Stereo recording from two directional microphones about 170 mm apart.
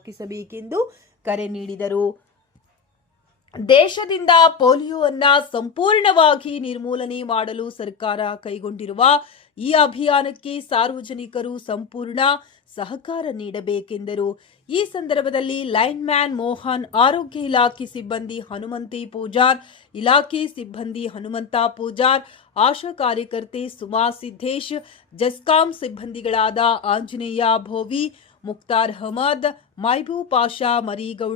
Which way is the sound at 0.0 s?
20° right (ahead or behind).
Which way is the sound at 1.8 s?
10° left (ahead or behind).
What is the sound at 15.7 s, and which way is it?
A woman's voice, 35° left (ahead or behind).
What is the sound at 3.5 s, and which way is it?
A woman's voice, 30° left (ahead or behind).